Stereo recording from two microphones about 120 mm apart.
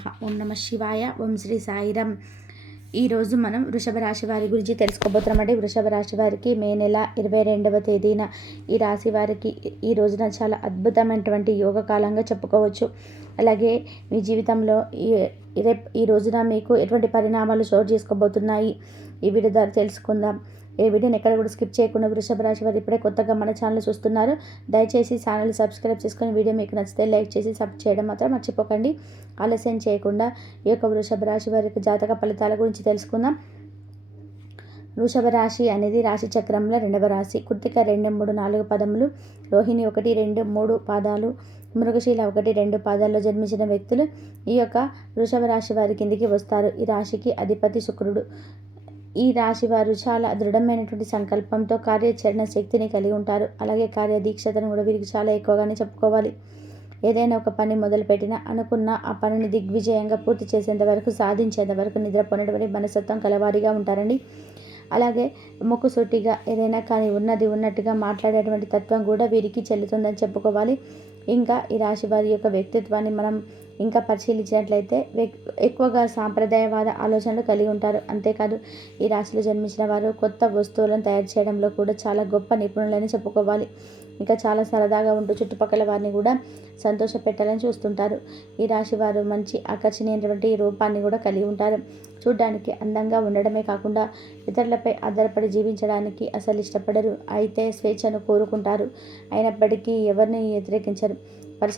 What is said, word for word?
ఓం నమ శివాయ. ఓం శ్రీ సాయిరామ్. ఈరోజు మనం వృషభ రాశి వారి గురించి తెలుసుకోబోతున్నామండి. వృషభ రాశి వారికి మే నెల ఇరవై రెండవ తేదీన ఈ రాశి వారికి ఈ రోజున చాలా అద్భుతమైనటువంటి యోగ కాలంగా చెప్పుకోవచ్చు. అలాగే మీ జీవితంలో ఈ రేపు ఈ రోజున మీకు ఎటువంటి పరిణామాలు చోటు చేసుకోబోతున్నాయి ఈ వీడియో ద్వారా తెలుసుకుందాం. ఈ వీడియోని ఎక్కడ కూడా స్కిప్ చేయకుండా వృషభ రాశి వారు ఇప్పుడే కొత్తగా మన ఛానల్ చూస్తున్నారు, దయచేసి ఛానల్ సబ్స్క్రైబ్ చేసుకొని వీడియో మీకు నచ్చితే లైక్ చేసి సబ్స్క్రైబ్ చేయడం మాత్రం మర్చిపోకండి. ఆలస్యం చేయకుండా ఈ యొక్క వృషభ రాశి వారికి జాతక ఫలితాల గురించి తెలుసుకుందాం. వృషభ రాశి అనేది రాశి చక్రంలో రెండవ రాశి. కృత్తిక రెండు మూడు నాలుగు పదములు, రోహిణి ఒకటి రెండు మూడు పాదాలు, మృగశీల ఒకటి రెండు పాదాల్లో జన్మించిన వ్యక్తులు ఈ యొక్క వృషభ రాశి వారి కిందికి వస్తారు. ఈ రాశికి అధిపతి శుక్రుడు. ఈ రాశి వారు చాలా దృఢమైనటువంటి సంకల్పంతో కార్యాచరణ శక్తిని కలిగి ఉంటారు. అలాగే కార్యదీక్షతను కూడా వీరికి చాలా ఎక్కువగానే చెప్పుకోవాలి. ఏదైనా ఒక పని మొదలుపెట్టినా అనుకున్న ఆ పనిని దిగ్విజయంగా పూర్తి చేసేంత వరకు సాధించేంత వరకు నిద్రపోయినటువంటి మనస్తత్వం కలవారిగా ఉంటారండి. అలాగే ముక్కుసూటిగా ఏదైనా కానీ ఉన్నది ఉన్నట్టుగా మాట్లాడేటువంటి తత్వం కూడా వీరికి చెల్లుతుందని చెప్పుకోవాలి. ఇంకా ఈ రాశి వారి యొక్క వ్యక్తిత్వాన్ని మనం ఇంకా పరిశీలించినట్లయితే ఎక్కువగా సాంప్రదాయవాద ఆలోచనలు కలిగి ఉంటారు. అంతేకాదు ఈ రాశిలో జన్మించిన వారు కొత్త వస్తువులను తయారు చేయడంలో కూడా చాలా గొప్ప నిపుణులని చెప్పుకోవాలి. ఇంకా చాలా సరదాగా ఉంటూ చుట్టుపక్కల వారిని కూడా సంతోష పెట్టాలని చూస్తుంటారు. ఈ రాశి వారు మంచి ఆకర్షణీయమైనటువంటి రూపాన్ని కూడా కలిగి ఉంటారు. చూడ్డానికి అందంగా ఉండడమే కాకుండా ఇతరులపై ఆధారపడి జీవించడానికి అసలు ఇష్టపడరు. అయితే స్వేచ్ఛను కోరుకుంటారు. అయినప్పటికీ ఎవరిని వ్యతిరేకించరు. పరిస్థితి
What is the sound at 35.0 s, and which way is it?
A woman's voice, 30° right (ahead or behind).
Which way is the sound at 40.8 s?
35° right (ahead or behind).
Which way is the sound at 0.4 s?
45° right (ahead or behind).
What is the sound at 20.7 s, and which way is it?
A woman's voice, 35° right (ahead or behind).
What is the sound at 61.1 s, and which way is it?
A woman's voice, 40° right (ahead or behind).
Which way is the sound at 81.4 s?
40° right (ahead or behind).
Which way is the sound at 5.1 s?
35° right (ahead or behind).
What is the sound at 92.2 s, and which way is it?
A woman's voice, 35° right (ahead or behind).